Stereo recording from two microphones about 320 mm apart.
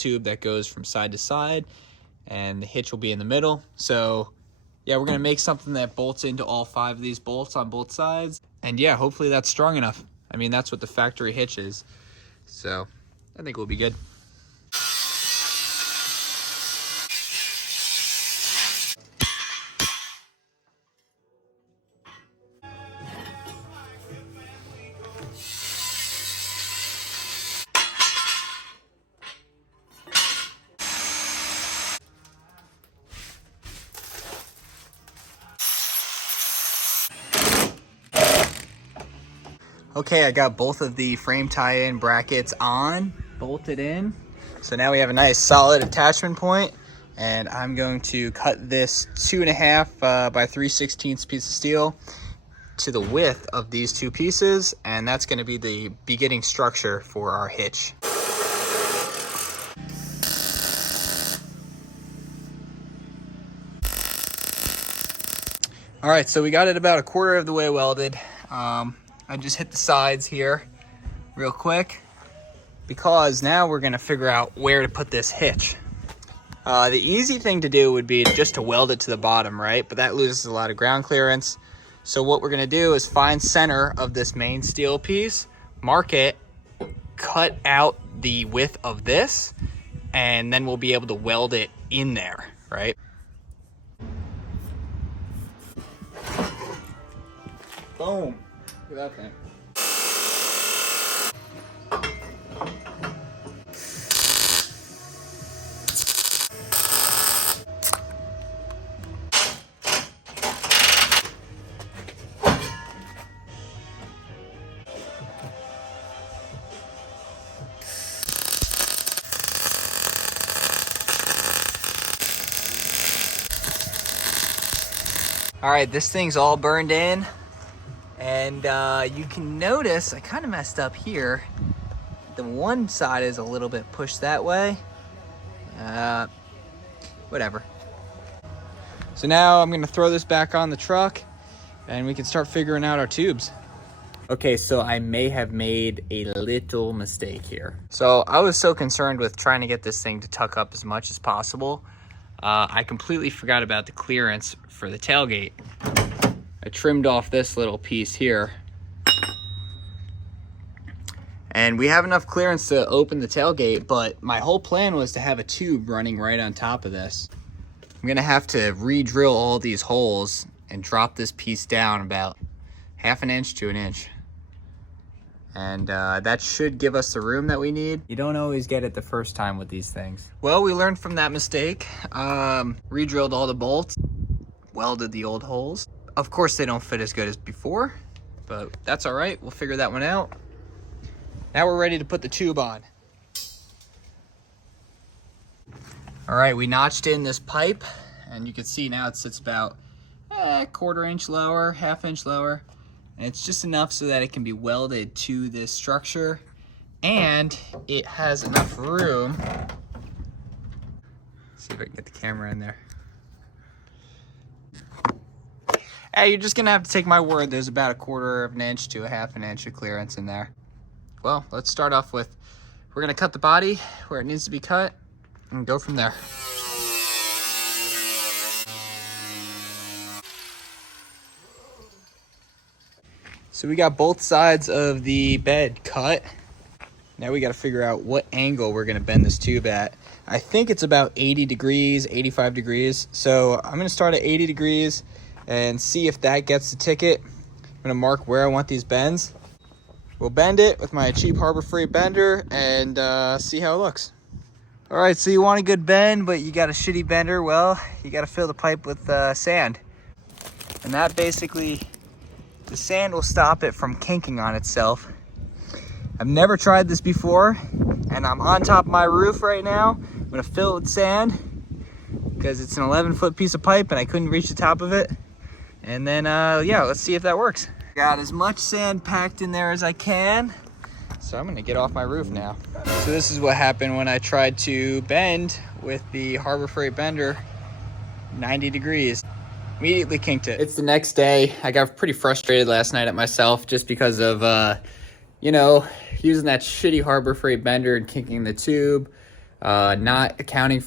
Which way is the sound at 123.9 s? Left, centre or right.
Centre.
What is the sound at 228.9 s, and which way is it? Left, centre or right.
Electric shaver, centre.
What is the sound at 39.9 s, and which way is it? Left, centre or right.
Speech, centre.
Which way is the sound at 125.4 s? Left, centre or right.
Centre.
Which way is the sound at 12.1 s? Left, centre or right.
Centre.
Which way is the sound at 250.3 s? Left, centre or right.
Centre.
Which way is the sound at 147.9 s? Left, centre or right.
Centre.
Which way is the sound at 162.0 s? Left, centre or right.
Centre.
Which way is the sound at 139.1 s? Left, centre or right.
Centre.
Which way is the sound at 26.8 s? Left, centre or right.
Centre.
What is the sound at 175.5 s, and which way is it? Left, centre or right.
Speech, centre.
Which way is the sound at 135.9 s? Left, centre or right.
Centre.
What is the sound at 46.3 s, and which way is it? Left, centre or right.
Speech, centre.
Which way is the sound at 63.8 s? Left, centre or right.
Centre.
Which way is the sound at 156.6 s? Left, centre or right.
Centre.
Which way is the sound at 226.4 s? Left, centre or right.
Centre.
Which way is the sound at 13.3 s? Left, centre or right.
Centre.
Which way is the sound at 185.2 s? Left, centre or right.
Centre.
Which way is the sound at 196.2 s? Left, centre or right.
Centre.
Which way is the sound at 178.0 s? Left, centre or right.
Centre.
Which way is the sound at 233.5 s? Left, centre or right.
Centre.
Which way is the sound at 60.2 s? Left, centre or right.
Centre.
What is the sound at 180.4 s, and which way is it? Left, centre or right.
Speech, centre.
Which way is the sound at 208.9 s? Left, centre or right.
Centre.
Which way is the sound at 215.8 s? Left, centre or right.
Centre.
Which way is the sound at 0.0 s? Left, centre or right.
Centre.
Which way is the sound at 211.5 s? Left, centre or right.
Centre.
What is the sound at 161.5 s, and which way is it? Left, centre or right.
Speech, centre.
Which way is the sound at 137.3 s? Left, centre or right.
Centre.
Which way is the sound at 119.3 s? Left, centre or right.
Centre.